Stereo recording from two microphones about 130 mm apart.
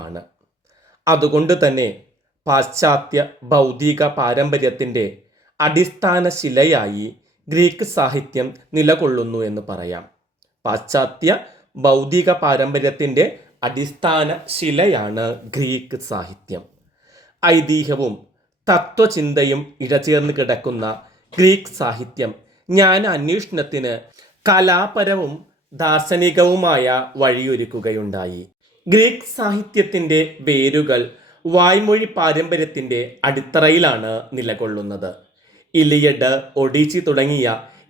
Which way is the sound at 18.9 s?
25° right (ahead or behind).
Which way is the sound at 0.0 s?
25° right (ahead or behind).